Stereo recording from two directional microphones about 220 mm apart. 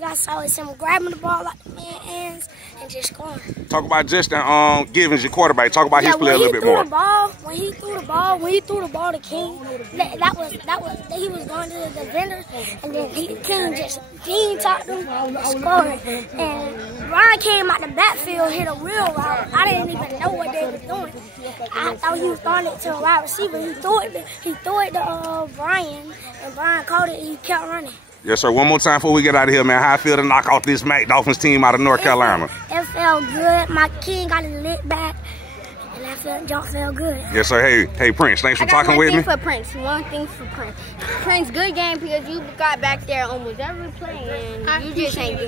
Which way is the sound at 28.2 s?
25° left (ahead or behind).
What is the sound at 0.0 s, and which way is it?
A child's voice, 10° right (ahead or behind).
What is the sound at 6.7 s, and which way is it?
A child's voice, 10° right (ahead or behind).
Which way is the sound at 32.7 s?
5° right (ahead or behind).